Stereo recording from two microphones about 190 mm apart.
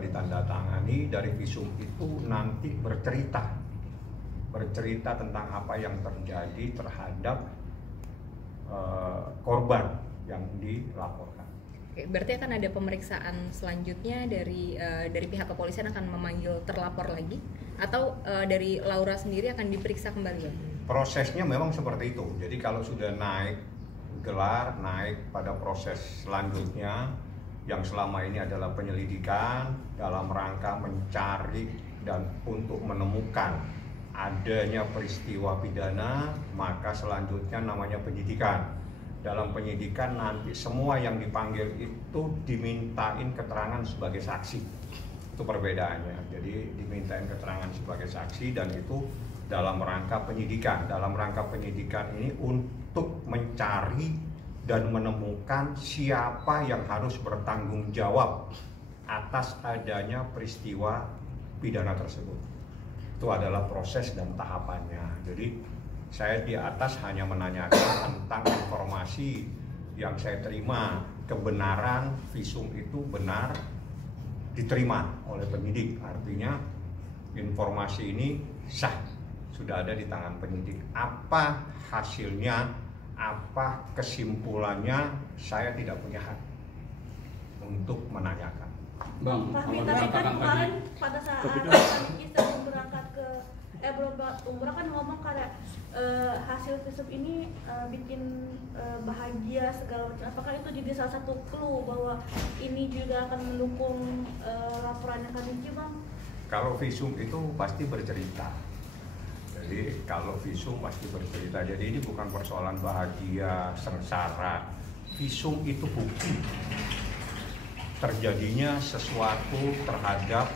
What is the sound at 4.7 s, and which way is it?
A man's voice, 5° right (ahead or behind).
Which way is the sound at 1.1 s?
5° right (ahead or behind).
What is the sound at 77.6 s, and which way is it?
Speech, 5° right (ahead or behind).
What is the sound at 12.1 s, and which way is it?
A woman's voice, 65° left (ahead or behind).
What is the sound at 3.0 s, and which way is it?
A man's voice, 5° right (ahead or behind).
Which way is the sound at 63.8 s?
Centre (ahead or behind).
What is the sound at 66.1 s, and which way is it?
Speech, 5° right (ahead or behind).